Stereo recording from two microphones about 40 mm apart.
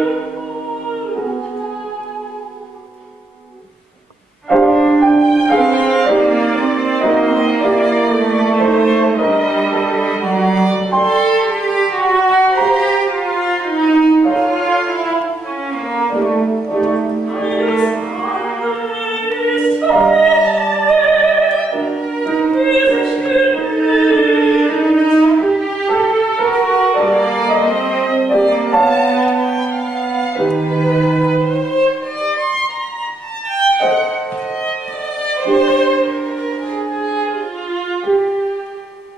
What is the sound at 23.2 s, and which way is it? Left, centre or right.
Music, centre.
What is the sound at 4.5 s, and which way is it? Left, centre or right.
Music, centre.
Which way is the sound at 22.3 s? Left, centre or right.
Centre.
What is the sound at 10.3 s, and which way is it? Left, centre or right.
Music, centre.